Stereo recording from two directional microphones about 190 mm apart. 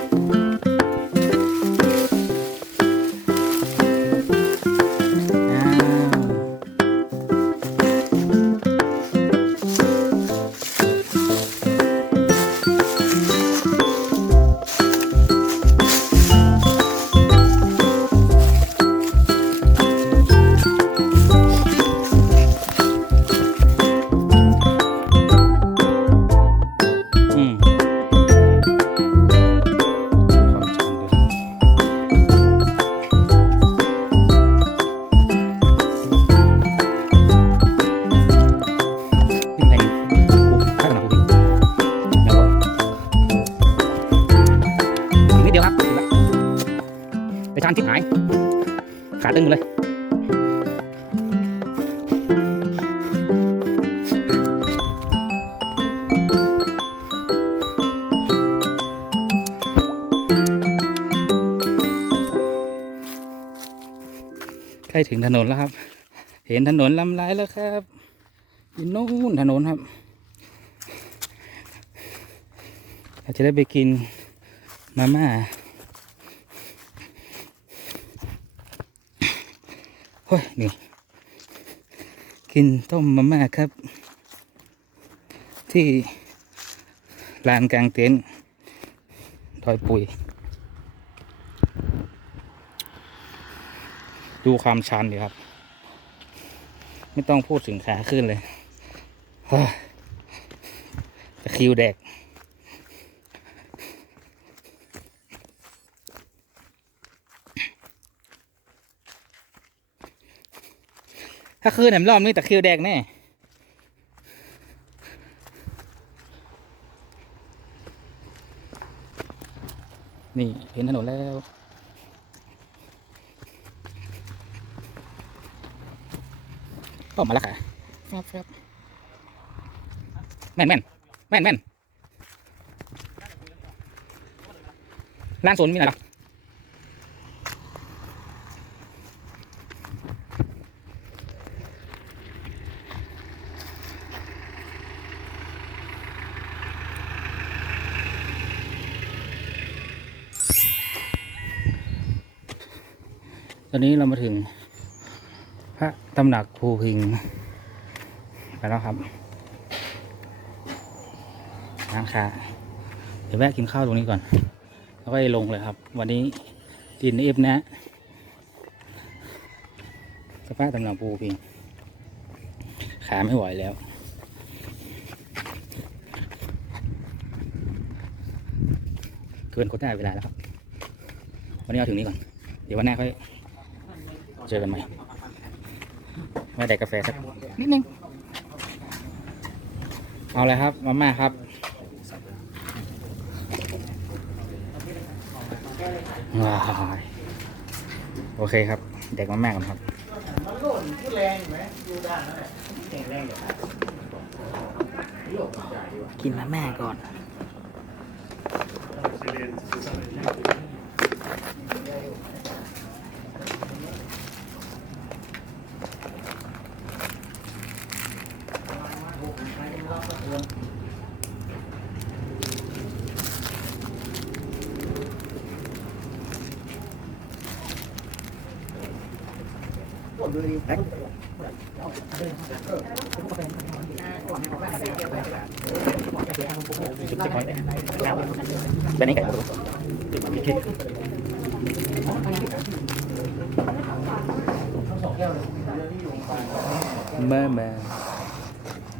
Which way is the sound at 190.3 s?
30° right (ahead or behind).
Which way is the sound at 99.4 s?
55° right (ahead or behind).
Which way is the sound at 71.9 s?
55° right (ahead or behind).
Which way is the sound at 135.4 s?
50° right (ahead or behind).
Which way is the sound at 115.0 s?
50° right (ahead or behind).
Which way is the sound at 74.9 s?
10° right (ahead or behind).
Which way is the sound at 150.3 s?
Centre (ahead or behind).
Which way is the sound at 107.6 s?
55° right (ahead or behind).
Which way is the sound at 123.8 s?
20° right (ahead or behind).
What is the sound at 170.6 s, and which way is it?
Speech, 40° right (ahead or behind).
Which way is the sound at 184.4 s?
25° right (ahead or behind).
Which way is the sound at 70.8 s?
15° right (ahead or behind).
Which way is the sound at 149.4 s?
60° right (ahead or behind).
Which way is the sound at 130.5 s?
45° right (ahead or behind).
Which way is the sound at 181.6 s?
45° right (ahead or behind).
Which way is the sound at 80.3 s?
55° right (ahead or behind).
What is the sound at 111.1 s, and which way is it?
Speech, 55° right (ahead or behind).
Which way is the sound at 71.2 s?
Centre (ahead or behind).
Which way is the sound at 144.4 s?
10° left (ahead or behind).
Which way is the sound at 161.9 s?
20° right (ahead or behind).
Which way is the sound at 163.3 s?
35° right (ahead or behind).